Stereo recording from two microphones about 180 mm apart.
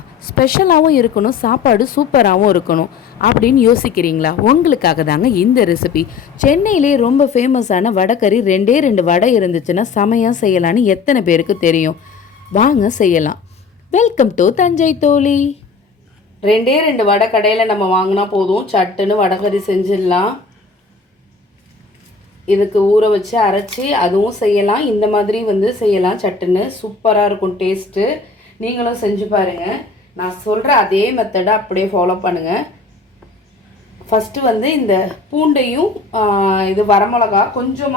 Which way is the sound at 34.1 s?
40° left (ahead or behind).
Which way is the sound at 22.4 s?
35° left (ahead or behind).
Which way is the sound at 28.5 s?
40° left (ahead or behind).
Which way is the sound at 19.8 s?
35° left (ahead or behind).